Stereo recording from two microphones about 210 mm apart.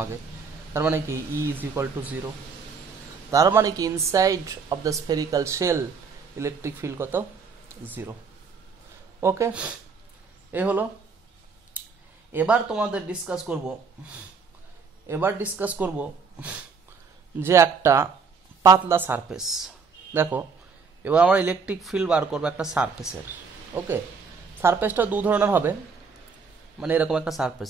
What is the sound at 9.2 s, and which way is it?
Speech, 15° right (ahead or behind).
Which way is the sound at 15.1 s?
10° right (ahead or behind).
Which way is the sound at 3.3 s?
15° right (ahead or behind).